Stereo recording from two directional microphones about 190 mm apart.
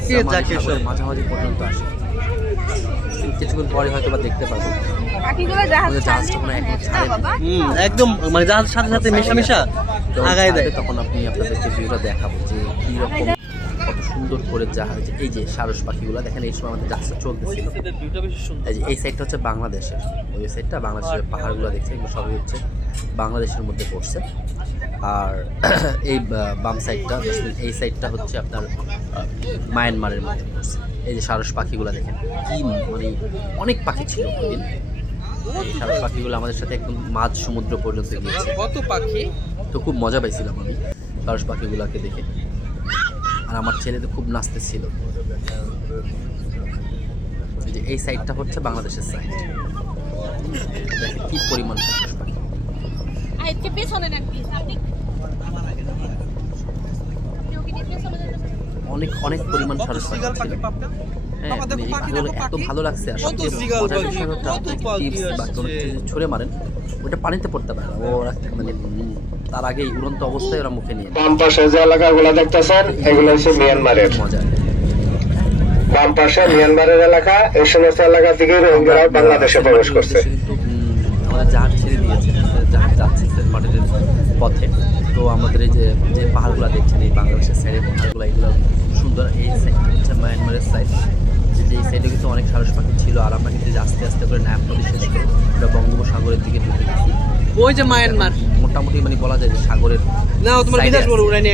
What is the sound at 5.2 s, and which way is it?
Speech, 5° left (ahead or behind).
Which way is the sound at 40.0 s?
10° left (ahead or behind).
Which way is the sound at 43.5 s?
10° left (ahead or behind).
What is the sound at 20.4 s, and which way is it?
Speech, 15° left (ahead or behind).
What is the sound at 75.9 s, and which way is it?
A man's voice, 55° left (ahead or behind).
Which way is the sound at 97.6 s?
Centre (ahead or behind).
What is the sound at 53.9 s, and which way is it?
Speech, 35° left (ahead or behind).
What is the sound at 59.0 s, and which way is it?
Speech, 10° left (ahead or behind).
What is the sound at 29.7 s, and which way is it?
Speech, 10° left (ahead or behind).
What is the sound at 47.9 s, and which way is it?
Speech, 15° left (ahead or behind).